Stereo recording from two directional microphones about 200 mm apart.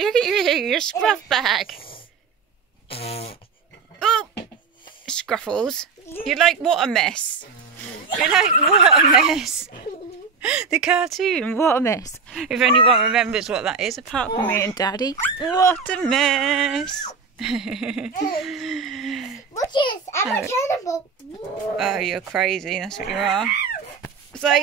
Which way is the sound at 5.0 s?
5° left (ahead or behind).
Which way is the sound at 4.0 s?
5° left (ahead or behind).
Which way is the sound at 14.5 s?
15° left (ahead or behind).